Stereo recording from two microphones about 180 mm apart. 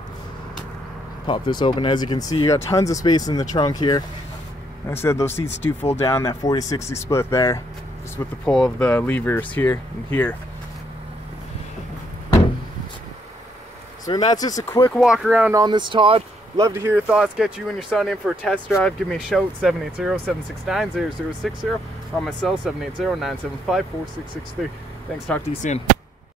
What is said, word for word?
Pop this open. As you can see, you got tons of space in the trunk here. Like I said, those seats do fold down, that forty sixty split there, just with the pull of the levers here and here. So and that's just a quick walk around on this Todd. Love to hear your thoughts. Get you and your son in for a test drive. Give me a shout, seven eight zero, seven six nine, zero zero six zero, or on my cell, seven eight zero, nine seven five, four six six three. Thanks, talk to you soon.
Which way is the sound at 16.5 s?
15° right (ahead or behind).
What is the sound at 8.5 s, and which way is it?
Speech, 5° left (ahead or behind).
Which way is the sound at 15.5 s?
25° right (ahead or behind).